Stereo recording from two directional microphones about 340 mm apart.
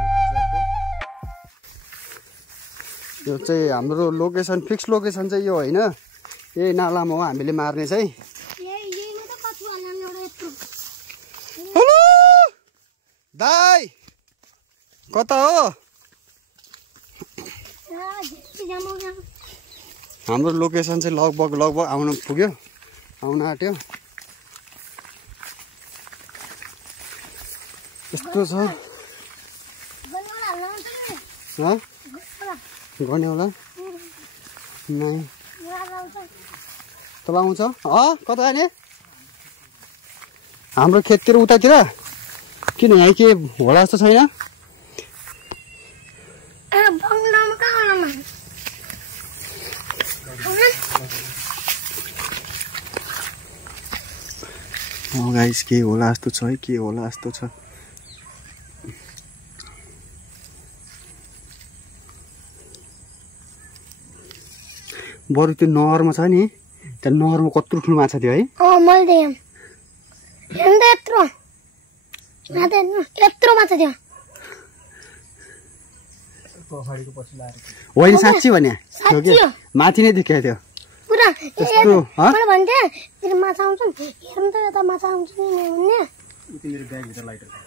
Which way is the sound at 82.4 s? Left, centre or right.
Centre.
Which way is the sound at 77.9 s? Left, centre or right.
Centre.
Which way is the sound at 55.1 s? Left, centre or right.
Centre.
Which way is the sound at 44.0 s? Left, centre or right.
Centre.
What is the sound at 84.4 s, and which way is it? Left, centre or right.
Speech, centre.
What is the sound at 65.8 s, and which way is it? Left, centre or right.
Speech, centre.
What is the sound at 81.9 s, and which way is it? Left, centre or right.
Speech, centre.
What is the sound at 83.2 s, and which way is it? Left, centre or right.
Speech, right.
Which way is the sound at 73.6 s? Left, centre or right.
Centre.